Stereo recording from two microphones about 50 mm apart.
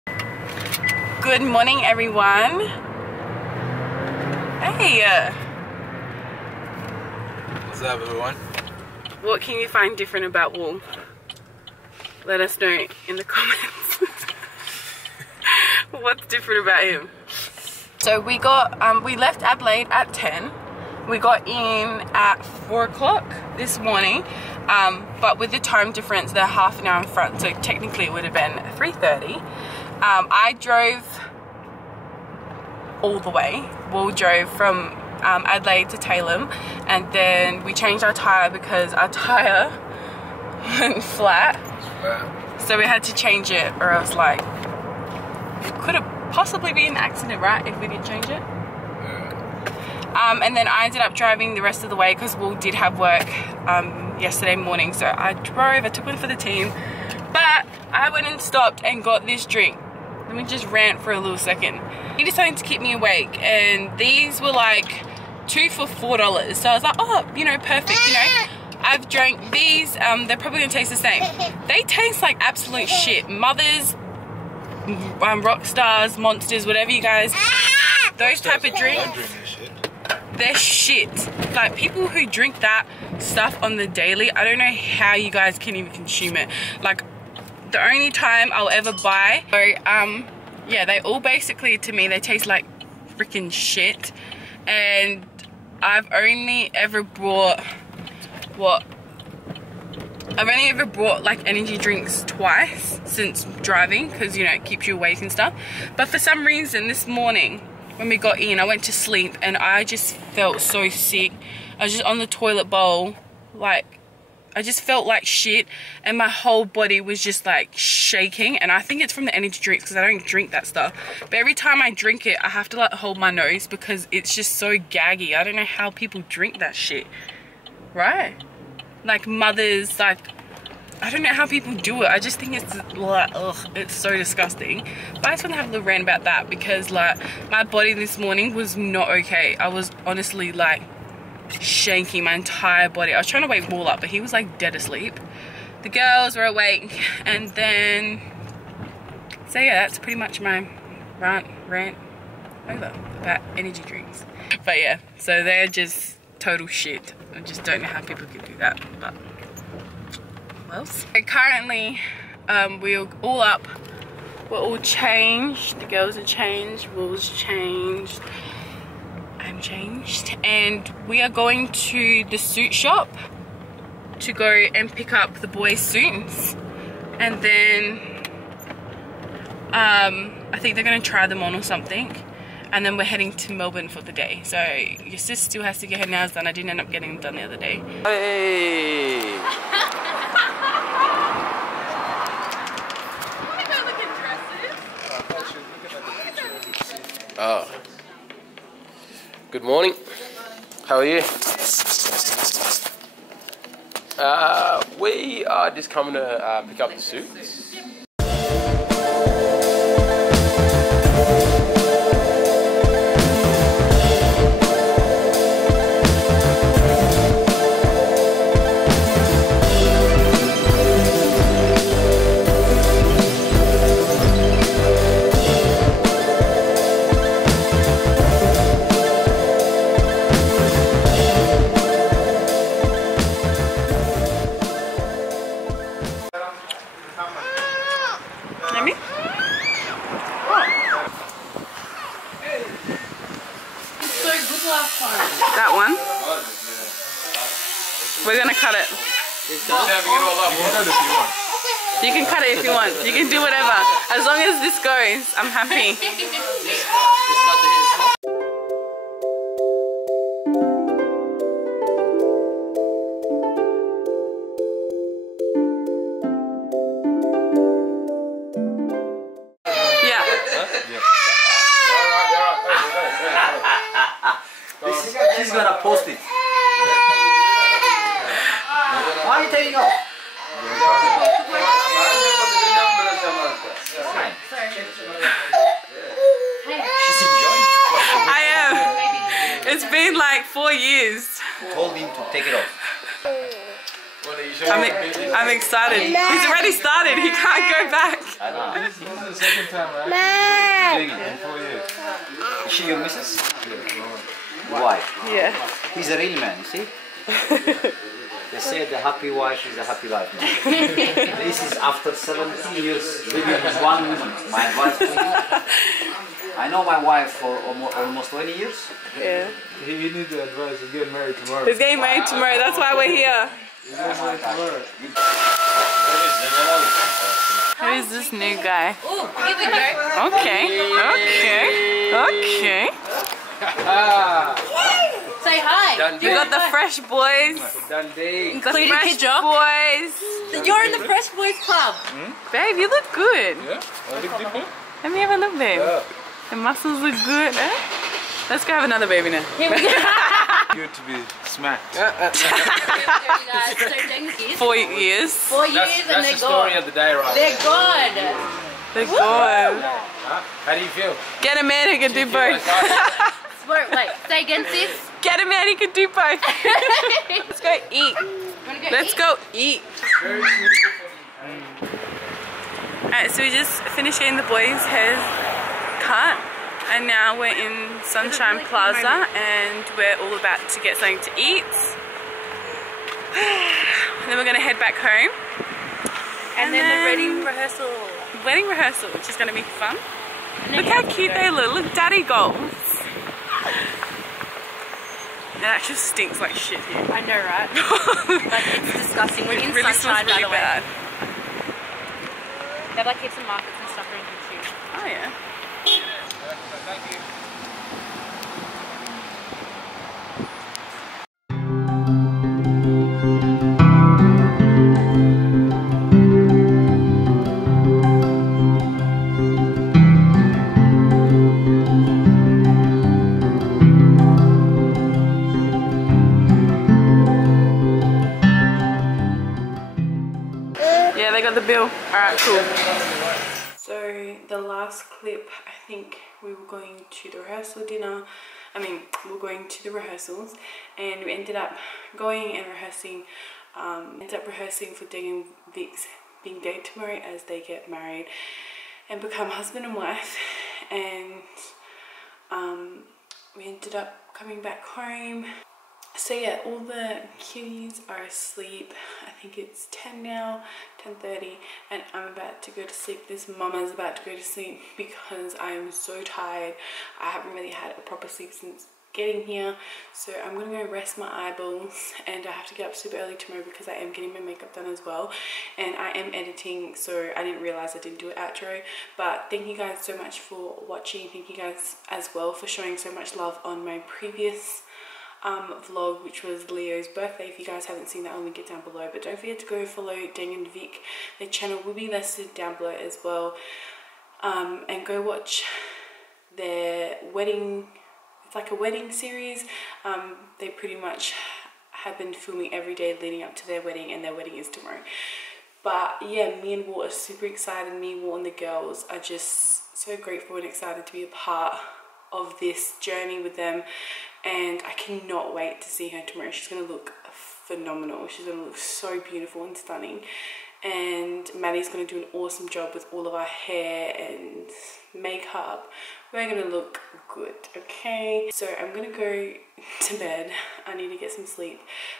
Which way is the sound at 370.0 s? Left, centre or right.
Centre.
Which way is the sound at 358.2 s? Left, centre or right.
Centre.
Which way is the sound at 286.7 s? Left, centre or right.
Centre.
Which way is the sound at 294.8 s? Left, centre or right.
Centre.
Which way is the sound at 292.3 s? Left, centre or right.
Centre.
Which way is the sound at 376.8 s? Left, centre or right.
Centre.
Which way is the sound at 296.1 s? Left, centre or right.
Right.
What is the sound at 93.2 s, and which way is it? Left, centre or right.
Speech, centre.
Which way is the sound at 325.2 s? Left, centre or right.
Centre.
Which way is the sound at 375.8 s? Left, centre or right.
Left.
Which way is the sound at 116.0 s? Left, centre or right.
Centre.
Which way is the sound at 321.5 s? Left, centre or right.
Left.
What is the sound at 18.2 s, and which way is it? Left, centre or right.
Speech, centre.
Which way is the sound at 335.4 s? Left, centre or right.
Left.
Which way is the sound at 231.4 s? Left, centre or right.
Centre.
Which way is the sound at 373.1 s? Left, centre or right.
Centre.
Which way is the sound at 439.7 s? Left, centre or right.
Centre.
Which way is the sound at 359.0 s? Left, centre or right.
Centre.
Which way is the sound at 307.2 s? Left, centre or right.
Left.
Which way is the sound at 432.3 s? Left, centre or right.
Left.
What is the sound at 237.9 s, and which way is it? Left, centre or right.
Goat, centre.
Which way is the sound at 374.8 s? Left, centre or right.
Left.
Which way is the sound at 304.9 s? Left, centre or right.
Left.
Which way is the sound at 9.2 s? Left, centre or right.
Left.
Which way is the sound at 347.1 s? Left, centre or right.
Centre.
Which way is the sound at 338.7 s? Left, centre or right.
Left.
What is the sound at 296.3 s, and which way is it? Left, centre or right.
A woman's voice, centre.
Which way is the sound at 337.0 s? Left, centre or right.
Left.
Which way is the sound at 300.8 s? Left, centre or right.
Centre.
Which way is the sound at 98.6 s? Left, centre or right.
Centre.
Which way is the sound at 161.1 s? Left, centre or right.
Centre.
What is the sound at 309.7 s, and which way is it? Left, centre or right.
Speech, left.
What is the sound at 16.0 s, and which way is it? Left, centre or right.
A man's voice, left.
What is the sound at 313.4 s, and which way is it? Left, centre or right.
Speech, left.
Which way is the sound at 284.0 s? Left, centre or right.
Centre.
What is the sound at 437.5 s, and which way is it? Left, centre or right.
Speech, centre.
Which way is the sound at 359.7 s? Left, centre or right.
Left.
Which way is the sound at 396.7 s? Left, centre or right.
Left.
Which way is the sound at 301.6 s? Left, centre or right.
Centre.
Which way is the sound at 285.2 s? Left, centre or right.
Centre.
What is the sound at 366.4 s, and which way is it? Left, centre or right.
A woman's voice, centre.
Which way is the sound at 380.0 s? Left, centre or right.
Centre.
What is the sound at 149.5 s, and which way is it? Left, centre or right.
Speech, centre.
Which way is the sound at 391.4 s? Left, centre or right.
Right.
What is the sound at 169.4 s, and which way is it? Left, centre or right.
Speech, centre.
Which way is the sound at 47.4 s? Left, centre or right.
Centre.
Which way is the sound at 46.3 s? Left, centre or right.
Centre.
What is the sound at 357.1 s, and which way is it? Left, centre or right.
Speech, centre.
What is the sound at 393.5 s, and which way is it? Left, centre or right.
Vehicle, left.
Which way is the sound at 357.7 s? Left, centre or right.
Left.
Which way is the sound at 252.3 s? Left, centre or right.
Right.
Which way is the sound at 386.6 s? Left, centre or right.
Centre.